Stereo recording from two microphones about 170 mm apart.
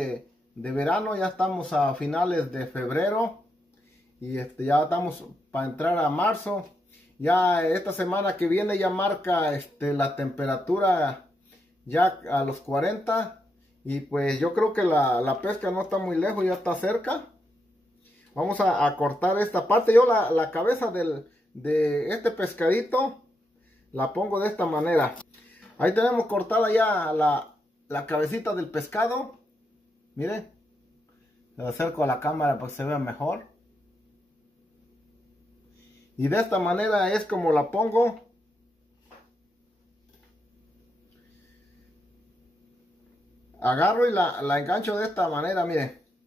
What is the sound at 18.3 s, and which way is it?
Speech, 5° left (ahead or behind).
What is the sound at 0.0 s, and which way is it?
Speech, 5° left (ahead or behind).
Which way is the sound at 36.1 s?
15° left (ahead or behind).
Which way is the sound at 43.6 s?
15° left (ahead or behind).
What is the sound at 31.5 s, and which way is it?
Speech, 15° left (ahead or behind).